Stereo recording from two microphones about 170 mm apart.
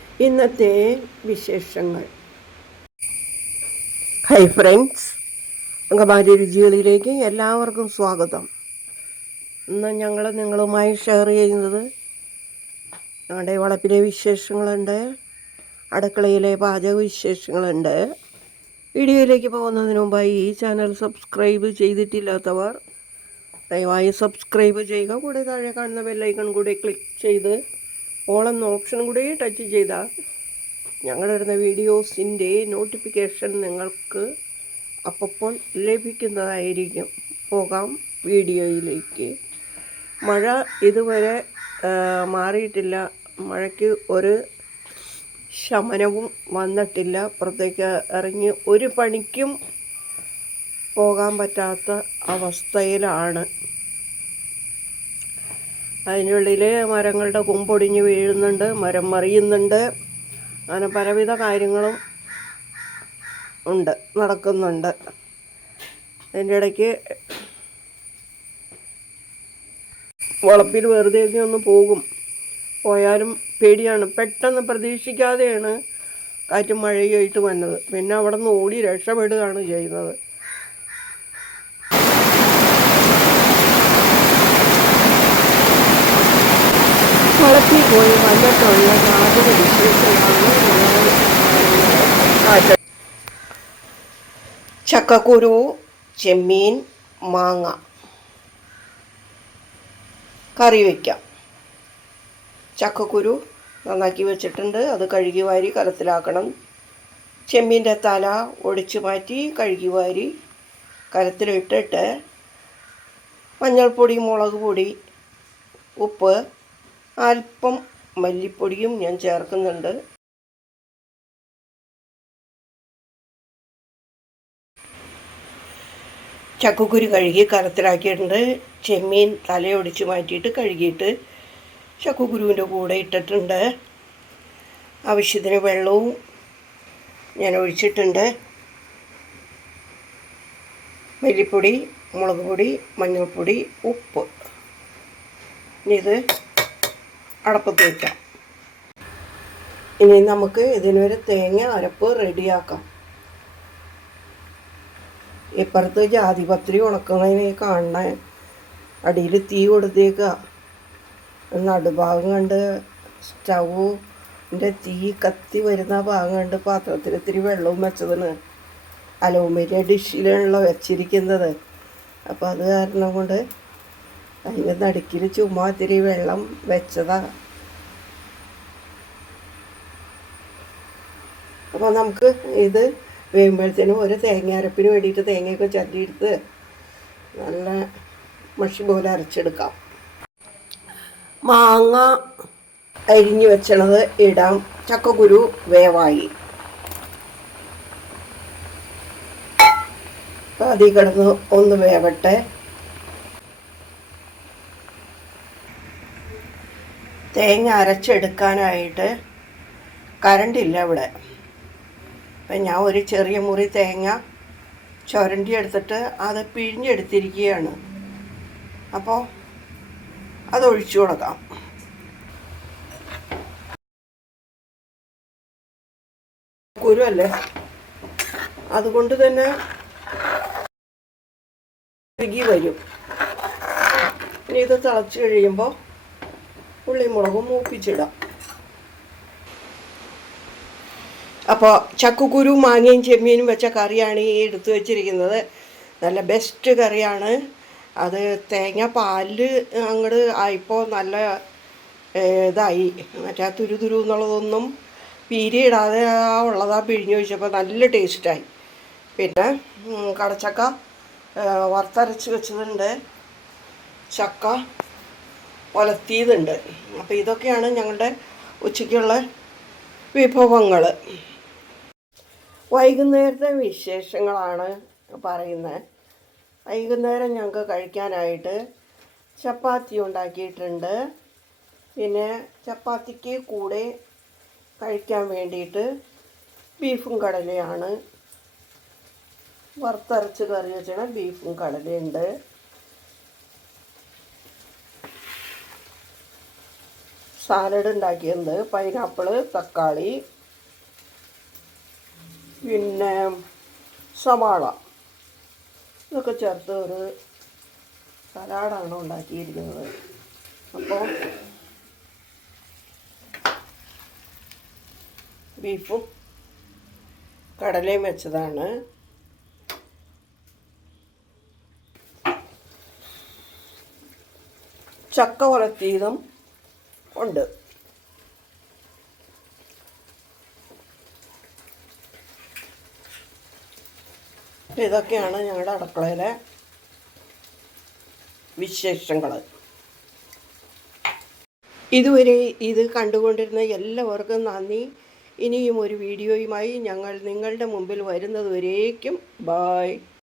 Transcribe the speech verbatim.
ഇന്നത്തെ വിശേഷങ്ങൾ. Hi friends, Angamaly രുചികളിലേക്ക് എല്ലാവർക്കും സ്വാഗതം. ഇന്ന് ഞങ്ങൾ നിങ്ങളുമായി ഷെയർ ചെയ്യുന്നത് ഞങ്ങളുടെ വളപ്പിലെ വിശേഷങ്ങളുണ്ട്, അടുക്കളയിലെ പാചക വിശേഷങ്ങളുണ്ട്. വീഡിയോയിലേക്ക് പോകുന്നതിന് മുമ്പായി ഈ ചാനൽ സബ്സ്ക്രൈബ് ചെയ്തിട്ടില്ലാത്തവർ ദയവായി സബ്സ്ക്രൈബ് ചെയ്യുക. കൂടെ താഴെ കാണുന്ന ബെല്ലൈക്കൺ കൂടി ക്ലിക്ക് ചെയ്ത് ഓൾ എന്ന ഓപ്ഷൻ കൂടി ടച്ച് ചെയ്താൽ ഞങ്ങളിടുന്ന വീഡിയോസിൻ്റെ നോട്ടിഫിക്കേഷൻ നിങ്ങൾക്ക് അപ്പോൾ ലഭിക്കുന്നതായിരിക്കും. പോകാം വീഡിയോയിലേക്ക്. മഴ ഇതുവരെ മാറിയിട്ടില്ല. മഴയ്ക്ക് ഒരു ശമനവും വന്നിട്ടില്ല. പുറത്തേക്ക് ഇറങ്ങി ഒരു പണിക്കും പോകാൻ പറ്റാത്ത അവസ്ഥയിലാണ്. അതിനുള്ളിൽ മരങ്ങളുടെ കൊമ്പൊടിഞ്ഞ് വീഴുന്നുണ്ട്, മരം മറിയുന്നുണ്ട്, അങ്ങനെ പലവിധ കാര്യങ്ങളും ഉണ്ട്, നടക്കുന്നുണ്ട്. അതിൻ്റെ ഇടയ്ക്ക് വളപ്പിൽ വെറുതെയൊക്കെ ഒന്ന് പോകും. പോയാലും പേടിയാണ്. പെട്ടെന്ന് പ്രതീക്ഷിക്കാതെയാണ് കാറ്റും മഴയായിട്ട് വന്നത്. പിന്നെ അവിടെ നിന്ന് ഓടി രക്ഷപ്പെടുകയാണ് ചെയ്യുന്നത്. വളപ്പിൽ പോയി വന്നിട്ടുള്ള കാറ്റിക വിശേഷമാണ്. ചക്കക്കുരു, ചെമ്മീൻ, മാങ്ങ കറി വയ്ക്കാം. ചക്കക്കുരു നന്നാക്കി വെച്ചിട്ടുണ്ട്. അത് കഴുകി വാരി കലത്തിലാക്കണം. ചെമ്മീൻ്റെ തല ഒടിച്ചു മാറ്റി കഴുകി വാരി കലത്തിലിട്ടിട്ട് മഞ്ഞൾപ്പൊടി, മുളക് പൊടി, ഉപ്പ്, അല്പം മല്ലിപ്പൊടിയും ഞാൻ ചേർക്കുന്നുണ്ട്. ചക്കക്കുരു കഴുകി കലത്തിലാക്കിയിട്ടുണ്ട്. ചെമ്മീൻ തലയൊടിച്ച് മാറ്റിയിട്ട് കഴുകിയിട്ട് ചക്കക്കുരുവിൻ്റെ കൂടെ ഇട്ടിട്ടുണ്ട്. ആവശ്യത്തിന് വെള്ളവും ഞാൻ ഒഴിച്ചിട്ടുണ്ട്. മല്ലിപ്പൊടി, മുളക് പൊടി, മഞ്ഞൾപ്പൊടി, ഉപ്പ്. ഇനി ഇത് അടപ്പത്ത് വയ്ക്കാം. ഇനി നമുക്ക് ഇതിനൊരു തേങ്ങ അരപ്പ് റെഡിയാക്കാം. ഇപ്പുറത്ത് ജാതിപത്രി ഉണക്കുന്നതിനെ കാണണ അടിയിൽ തീ കൊടുത്തേക്കുക. നടുഭാഗം കണ്ട് സ്റ്റൗവിൻ്റെ തീ കത്തി വരുന്ന ഭാഗം കണ്ട് പാത്രത്തിൽ ഇത്തിരി വെള്ളവും വെച്ചതിന് അലൂമിനിയം ഡിഷിലാണല്ലോ വെച്ചിരിക്കുന്നത്. അപ്പോൾ അത് കാരണം കൊണ്ട് അതിൻ്റെ നടുക്കിൽ ചുമ്മാ ഇത്തിരി വെള്ളം വെച്ചതാ. അപ്പോൾ നമുക്ക് ഇത് വേകുമ്പോഴത്തേനും ഒരു തേങ്ങ അരപ്പിന് വേണ്ടിയിട്ട് തേങ്ങയൊക്കെ ചട്ടിയെടുത്ത് നല്ല മഷി പോലെ അരച്ചെടുക്കാം. മാങ്ങ അരിഞ്ഞു വെച്ചത് ഇടാം. ചക്കക്കുരു വേവായി അതിൽ കിടന്ന് ഒന്ന് വേവട്ടെ. തേങ്ങ അരച്ചെടുക്കാനായിട്ട് കരണ്ടില്ല ഇവിടെ. അപ്പം ഞാൻ ഒരു ചെറിയ മുറി തേങ്ങ ചുരണ്ടി എടുത്തിട്ട് അത് പിഴിഞ്ഞെടുത്തിരിക്കുകയാണ്. അപ്പോൾ അതൊഴിച്ചു കൊടുക്കാം. കുരുവല്ലേ, അതുകൊണ്ട് തന്നെ ഉരുകി വരും. ഇനി ഇത് തിളച്ച് കഴിയുമ്പോൾ ഉള്ളിമുളകും മൂപ്പിച്ചിടാം. അപ്പോൾ ചക്കക്കുരു മാങ്ങയും ചെമ്മീനും വെച്ച കറിയാണ് ഈ എടുത്തു വച്ചിരിക്കുന്നത്. നല്ല ബെസ്റ്റ് കറിയാണ്. അത് തേങ്ങ പാലിൽ അങ്ങോട്ട് ആയിപ്പോൾ നല്ല ഇതായി. മറ്റേ തുരു തുരു എന്നുള്ളതൊന്നും പീരിയിടാതെ ഉള്ളതാ പിഴിഞ്ഞ് വെച്ചപ്പോൾ നല്ല ടേസ്റ്റായി. പിന്നെ കടച്ചക്ക വറുത്തരച്ച് വെച്ചതുണ്ട്, ചക്ക ഒലത്തിയതുണ്ട്. അപ്പോൾ ഇതൊക്കെയാണ് ഞങ്ങളുടെ ഉച്ചയ്ക്കുള്ള വിഭവങ്ങൾ. വൈകുന്നേരത്തെ വിശേഷങ്ങളാണ് പറയുന്നത്. വൈകുന്നേരം ഞങ്ങൾക്ക് കഴിക്കാനായിട്ട് ചപ്പാത്തി ഉണ്ടാക്കിയിട്ടുണ്ട്. പിന്നെ ചപ്പാത്തിക്ക് കൂടെ കഴിക്കാൻ വേണ്ടിയിട്ട് ബീഫും കടലയാണ്. വറുത്തരച്ച് കറി വെച്ചാൽ ബീഫും കടലയുണ്ട്. സാലഡ് ഉണ്ടാക്കിയിട്ടുണ്ട്, പൈനാപ്പിള്, തക്കാളി, പിന്നെ സവാള, ഇതൊക്കെ ചേർത്ത് ഒരു സലാഡാണ് ഉണ്ടാക്കിയിരിക്കുന്നത്. അപ്പോൾ ബീഫും കടലയും വെച്ചതാണ്. ചക്ക ഉലത്തിയതും ഉണ്ട്. ഇതൊക്കെയാണ് ഞങ്ങളുടെ അടുക്കളയിലെ വിശേഷങ്ങൾ. ഇതുവരെ ഇത് കണ്ടുകൊണ്ടിരുന്ന എല്ലാവർക്കും നന്ദി. ഇനിയും ഒരു വീഡിയോയുമായി ഞങ്ങൾ നിങ്ങളുടെ മുമ്പിൽ വരുന്നതുവരേക്കും ബായ്.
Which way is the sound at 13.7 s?
30° right (ahead or behind).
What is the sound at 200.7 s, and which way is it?
Speech, 20° right (ahead or behind).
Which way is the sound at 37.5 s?
10° right (ahead or behind).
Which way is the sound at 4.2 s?
20° right (ahead or behind).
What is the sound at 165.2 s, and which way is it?
Speech, 20° right (ahead or behind).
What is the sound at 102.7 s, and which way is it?
Speech, 5° left (ahead or behind).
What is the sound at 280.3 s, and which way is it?
Speech, 5° right (ahead or behind).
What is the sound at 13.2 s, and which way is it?
Speech, 15° right (ahead or behind).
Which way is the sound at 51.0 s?
15° right (ahead or behind).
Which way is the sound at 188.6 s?
30° right (ahead or behind).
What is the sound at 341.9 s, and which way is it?
Speech, 5° left (ahead or behind).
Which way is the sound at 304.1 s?
10° right (ahead or behind).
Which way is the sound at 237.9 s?
10° right (ahead or behind).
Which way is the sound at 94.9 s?
5° left (ahead or behind).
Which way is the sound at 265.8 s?
Centre (ahead or behind).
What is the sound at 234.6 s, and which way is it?
A woman's voice, 10° right (ahead or behind).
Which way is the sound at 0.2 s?
20° right (ahead or behind).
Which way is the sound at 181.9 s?
20° right (ahead or behind).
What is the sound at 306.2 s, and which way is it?
Speech, 10° right (ahead or behind).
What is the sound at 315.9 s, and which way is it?
Speech, centre (ahead or behind).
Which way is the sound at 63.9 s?
20° right (ahead or behind).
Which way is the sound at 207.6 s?
Centre (ahead or behind).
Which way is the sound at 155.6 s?
25° right (ahead or behind).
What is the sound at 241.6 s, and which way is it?
Speech, centre (ahead or behind).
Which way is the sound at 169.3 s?
25° right (ahead or behind).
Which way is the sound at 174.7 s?
20° right (ahead or behind).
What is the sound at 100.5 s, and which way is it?
Speech, 5° left (ahead or behind).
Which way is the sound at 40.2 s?
10° right (ahead or behind).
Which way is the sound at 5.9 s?
20° right (ahead or behind).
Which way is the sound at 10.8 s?
35° right (ahead or behind).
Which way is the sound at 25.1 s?
25° right (ahead or behind).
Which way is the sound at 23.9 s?
45° right (ahead or behind).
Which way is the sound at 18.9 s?
40° right (ahead or behind).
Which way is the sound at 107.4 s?
5° left (ahead or behind).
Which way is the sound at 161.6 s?
20° right (ahead or behind).